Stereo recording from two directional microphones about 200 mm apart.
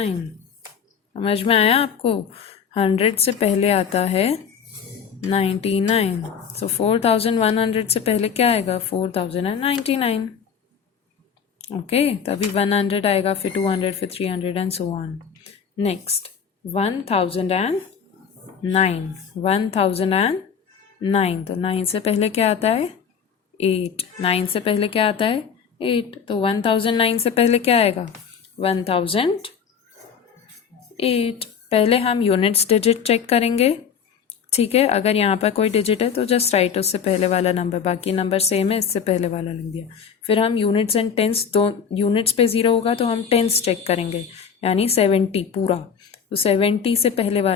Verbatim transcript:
समझ में आया आपको? हंड्रेड से पहले आता है ninety nine, so four thousand one hundred से पहले क्या आएगा? Four thousand and ninety nine. Okay, तभी वन हंड्रेड आएगा, फिर टू हंड्रेड, फिर three hundred and so on. Next one thousand and nine, one thousand and nine, तो nine से पहले क्या आता है? एट, नाइन से पहले क्या आता है? एट, तो वन थाउजेंड नाइन से पहले क्या आएगा? One thousand eight. पहले हम यूनिट्स डिजिट चेक करेंगे, ठीक है? अगर यहाँ पर कोई डिजिट है तो जस्ट राइट उससे पहले वाला नंबर, बाकी नंबर सेम है, इससे पहले वाला लिख दिया। फिर हम यूनिट्स एंड टेंस, दो यूनिट्स पे ज़ीरो होगा तो हम टेंस चेक करेंगे, यानी सेवेंटी पूरा, तो सेवेंटी से पहले वाला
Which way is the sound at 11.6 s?
30° left (ahead or behind).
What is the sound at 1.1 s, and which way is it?
A woman's voice, 30° left (ahead or behind).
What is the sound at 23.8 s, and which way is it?
Speech, 30° left (ahead or behind).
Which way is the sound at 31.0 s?
30° left (ahead or behind).